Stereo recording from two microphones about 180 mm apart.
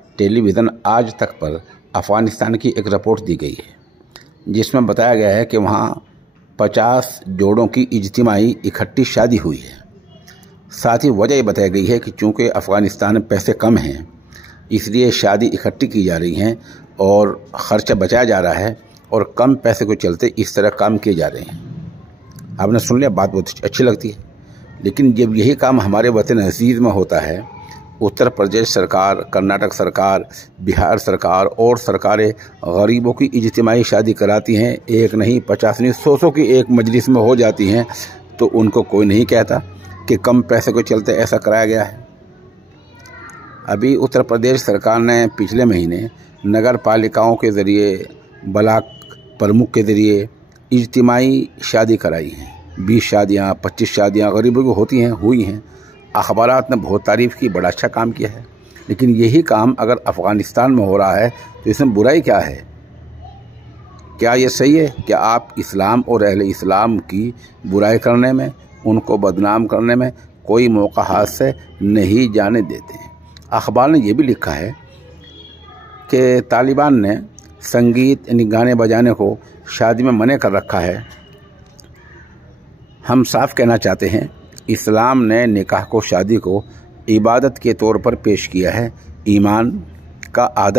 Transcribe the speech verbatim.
Television आज तक पर अफ़गानिस्तान की एक रिपोर्ट दी गई है जिसमें बताया गया है कि वहाँ पचास जोड़ों की इज्तिमाई इकट्ठी शादी हुई है। साथ ही वजह ये बताई गई है कि चूँकि अफ़गानिस्तान में पैसे कम हैं इसलिए शादी इकट्ठी की जा रही हैं और ख़र्चा बचाया जा रहा है और कम पैसे को चलते इस तरह काम किए जा रहे हैं। आपने सुन लिया, बात बहुत अच्छी लगती है, लेकिन जब यही काम हमारे वतन अज़ीज़ में होता है, उत्तर प्रदेश सरकार, कर्नाटक सरकार, बिहार सरकार और सरकारें गरीबों की इज्तिमाई शादी कराती हैं, एक नहीं पचास नहीं सौ सौ की एक मजलिस में हो जाती हैं, तो उनको कोई नहीं कहता कि कम पैसे को चलते ऐसा कराया गया है। अभी उत्तर प्रदेश सरकार ने पिछले महीने नगर पालिकाओं के ज़रिए, ब्लॉक प्रमुख के ज़रिए इज्तिमाई शादी कराई हैं। बीस शादियाँ पच्चीस शादियाँ गरीबों की होती हैं, हुई हैं। अखबारात ने बहुत तारीफ़ की, बड़ा अच्छा काम किया है। लेकिन यही काम अगर अफ़गानिस्तान में हो रहा है तो इसमें बुराई क्या है? क्या ये सही है? क्या आप इस्लाम और अहले इस्लाम की बुराई करने में, उनको बदनाम करने में कोई मौका हाथ से नहीं जाने देते हैं? अखबार ने यह भी लिखा है कि तालिबान ने संगीत यानी गाने बजाने को शादी में मना कर रखा है। हम साफ कहना चाहते हैं, इस्लाम ने निकाह को, शादी को इबादत के तौर पर पेश किया है, ईमान का आदर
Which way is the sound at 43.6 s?
20° right (ahead or behind).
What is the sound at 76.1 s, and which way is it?
Speech, 15° right (ahead or behind).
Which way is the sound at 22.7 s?
20° right (ahead or behind).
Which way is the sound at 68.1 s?
15° right (ahead or behind).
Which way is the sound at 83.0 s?
10° right (ahead or behind).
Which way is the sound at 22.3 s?
20° right (ahead or behind).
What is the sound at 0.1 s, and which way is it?
Speech, 25° right (ahead or behind).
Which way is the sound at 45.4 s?
20° right (ahead or behind).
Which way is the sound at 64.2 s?
15° right (ahead or behind).